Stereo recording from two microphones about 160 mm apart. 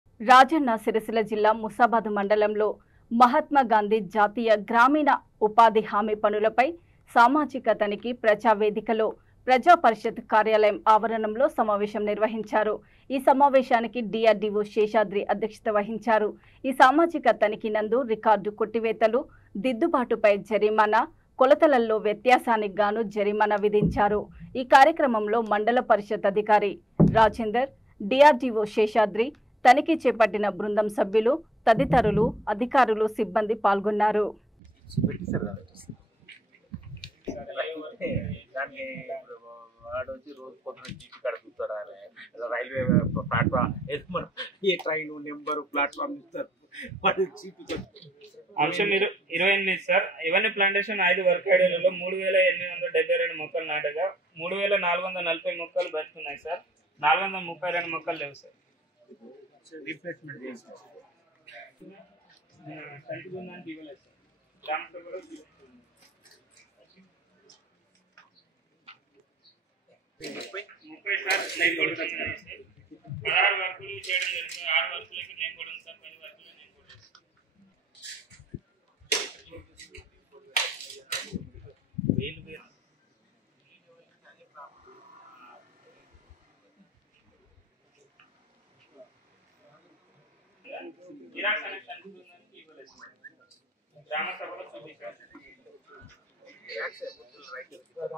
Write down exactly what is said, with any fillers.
రాజన్న సిరిసిల్ల జిల్లా ముసాబాద్ మండలంలో మహాత్మా గాంధీ జాతీయ గ్రామీణ ఉపాధి హామీ పనులపై సామాజిక తనిఖీ ప్రజా వేదికలో ప్రజా పరిషత్ కార్యాలయం ఆవరణంలో సమావేశం నిర్వహించారు। ఈ సమావేశానికి డిఆర్డీఓ శేషాద్రి అధ్యక్షత వహించారు। ఈ సామాజిక తనిఖీ నందు రికార్డు కొట్టివేతలు, దిద్దుబాటుపై జరిమానా, కొలతలలో వ్యత్యాసానికి గాను జరిమానా విధించారు। ఈ కార్యక్రమంలో మండల పరిషత్ అధికారి రాజేందర్, డిఆర్డీఓ శేషాద్రి, తనిఖీ చేపట్టిన బృందం సభ్యులు తదితరులు అధికారులు సిబ్బంది పాల్గొన్నారు। రైల్వే ప్లాట్ఫామ్ ఏ ట్రైన్ నెంబర్ ప్లాట్ఫామ్ ఇస్తారు అంశం ఇరవై ఎనిమిది సార్ ఇవన్నీ ప్లాంటేషన్ ఐదు వర్క్ ఐడియాలలో మూడు వేల ఎనిమిది వందల డెబ్బై రెండు మొక్కలు నాటగా మూడు వేల నాలుగు వందల నలభై మొక్కలు బతుకున్నాయి సార్। నాలుగు వందల ముప్పై రెండు మొక్కలు లేవు సార్। రీప్లేస్మెంట్ చేస్తాం ఇవ్వలేదు సార్। ముప్పై సార్ నేను కూడా ఆరు వర్కులు చేయడం జరుగుతుంది। ఆరు వర్కులకి నేను కూడా సార్ పది వర్కులు నేను కూడా వేలు వేలు జిరాక్స్ కనెక్షన్ ఇవ్వలేదు గ్రామ సభలో చూపించారు।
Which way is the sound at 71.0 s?
85° left.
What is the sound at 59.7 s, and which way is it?
Speech, 90° left.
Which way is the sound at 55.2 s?
15° right (ahead or behind).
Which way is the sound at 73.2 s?
65° left (ahead or behind).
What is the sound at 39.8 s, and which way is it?
Speech, 15° right (ahead or behind).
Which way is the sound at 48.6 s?
50° right (ahead or behind).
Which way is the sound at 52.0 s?
70° right (ahead or behind).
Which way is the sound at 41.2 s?
5° right (ahead or behind).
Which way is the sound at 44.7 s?
30° left (ahead or behind).